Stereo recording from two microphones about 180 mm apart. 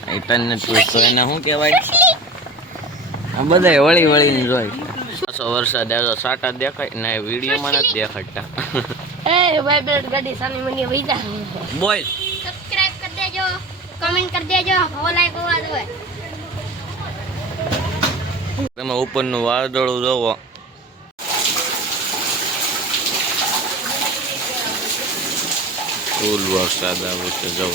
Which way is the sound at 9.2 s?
30° right (ahead or behind).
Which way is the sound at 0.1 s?
25° left (ahead or behind).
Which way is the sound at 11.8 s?
5° left (ahead or behind).